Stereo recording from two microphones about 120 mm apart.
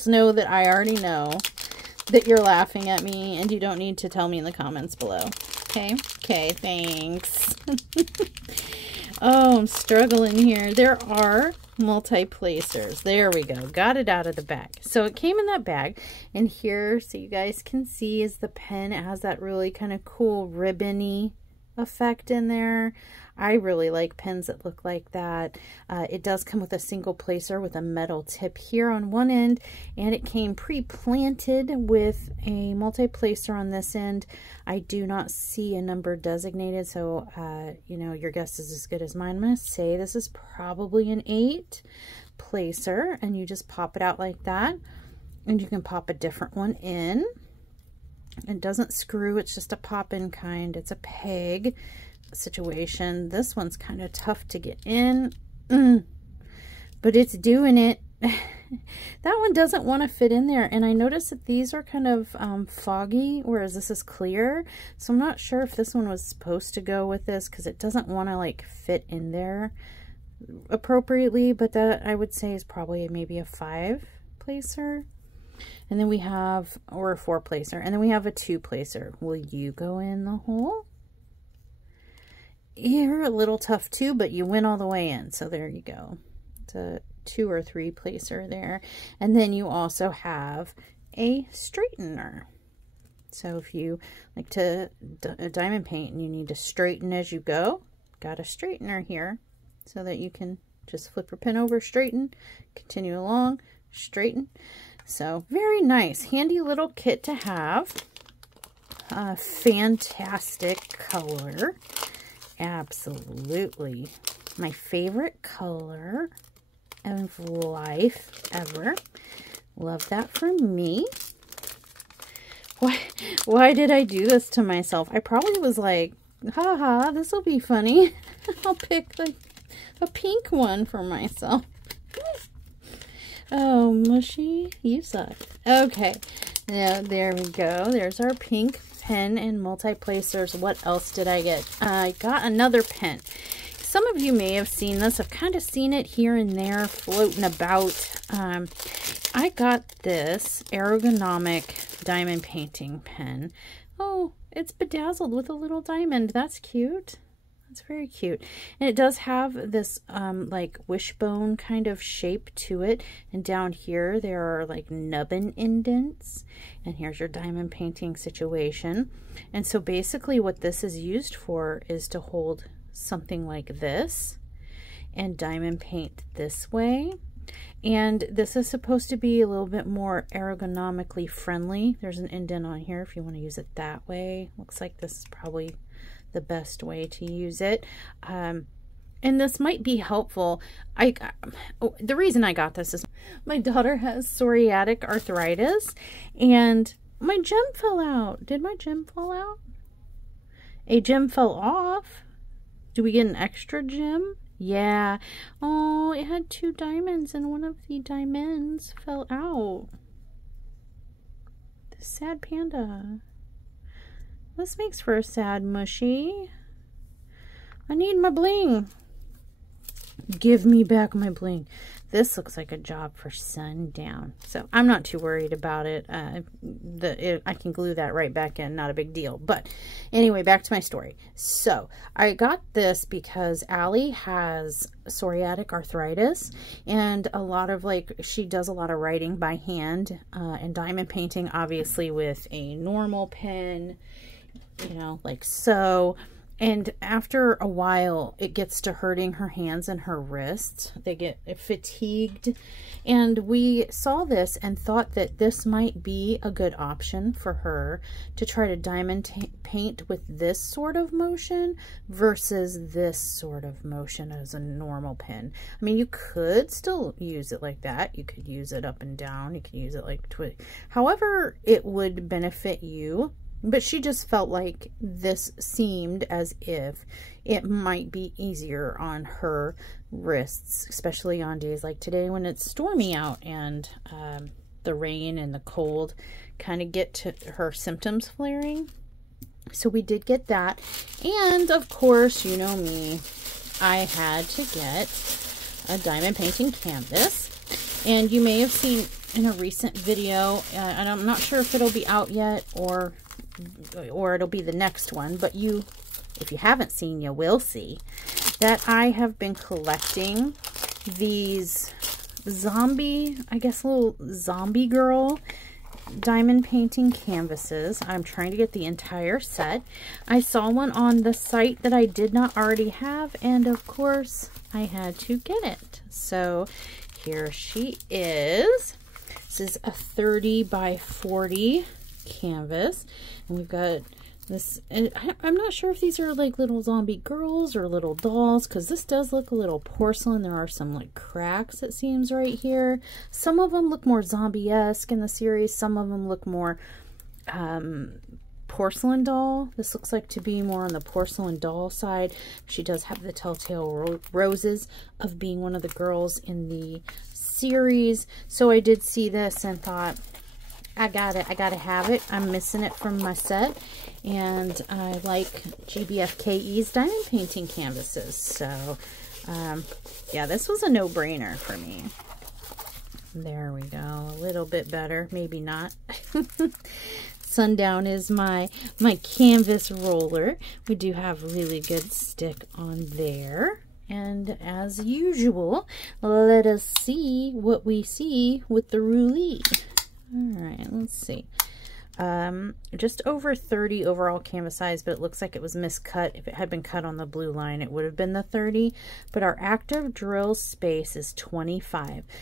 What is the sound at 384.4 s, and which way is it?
A woman's voice, 30° left (ahead or behind).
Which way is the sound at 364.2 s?
55° right (ahead or behind).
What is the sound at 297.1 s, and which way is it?
Speech, 50° right (ahead or behind).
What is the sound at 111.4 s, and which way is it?
Speech, 20° right (ahead or behind).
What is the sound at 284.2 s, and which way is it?
Speech, 50° right (ahead or behind).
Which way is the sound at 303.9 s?
10° right (ahead or behind).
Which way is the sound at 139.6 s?
25° right (ahead or behind).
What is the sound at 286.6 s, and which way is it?
Speech, 5° right (ahead or behind).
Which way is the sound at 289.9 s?
30° right (ahead or behind).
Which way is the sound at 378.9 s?
55° right (ahead or behind).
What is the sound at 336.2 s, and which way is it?
A woman's voice, 50° right (ahead or behind).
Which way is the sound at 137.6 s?
10° right (ahead or behind).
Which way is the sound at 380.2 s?
70° right (ahead or behind).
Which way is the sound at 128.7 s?
40° right (ahead or behind).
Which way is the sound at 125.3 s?
10° right (ahead or behind).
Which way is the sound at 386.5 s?
30° right (ahead or behind).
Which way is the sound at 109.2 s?
25° right (ahead or behind).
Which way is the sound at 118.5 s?
20° right (ahead or behind).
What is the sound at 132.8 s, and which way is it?
Speech, 45° right (ahead or behind).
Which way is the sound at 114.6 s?
25° right (ahead or behind).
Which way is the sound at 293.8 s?
45° right (ahead or behind).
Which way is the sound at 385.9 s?
10° right (ahead or behind).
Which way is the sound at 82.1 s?
20° right (ahead or behind).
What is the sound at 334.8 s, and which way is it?
Speech, 60° right (ahead or behind).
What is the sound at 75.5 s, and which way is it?
Speech, 45° right (ahead or behind).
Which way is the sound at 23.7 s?
25° right (ahead or behind).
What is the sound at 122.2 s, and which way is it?
Speech, 10° left (ahead or behind).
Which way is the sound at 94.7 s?
25° right (ahead or behind).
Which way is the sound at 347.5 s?
10° right (ahead or behind).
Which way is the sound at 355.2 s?
55° right (ahead or behind).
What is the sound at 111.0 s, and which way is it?
Speech, 5° right (ahead or behind).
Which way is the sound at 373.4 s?
30° right (ahead or behind).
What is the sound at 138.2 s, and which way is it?
Speech, 25° left (ahead or behind).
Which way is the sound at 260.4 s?
30° right (ahead or behind).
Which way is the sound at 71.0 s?
25° right (ahead or behind).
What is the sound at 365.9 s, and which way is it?
Speech, 35° right (ahead or behind).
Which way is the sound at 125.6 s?
25° right (ahead or behind).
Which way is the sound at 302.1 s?
40° right (ahead or behind).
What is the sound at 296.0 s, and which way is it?
Speech, 40° right (ahead or behind).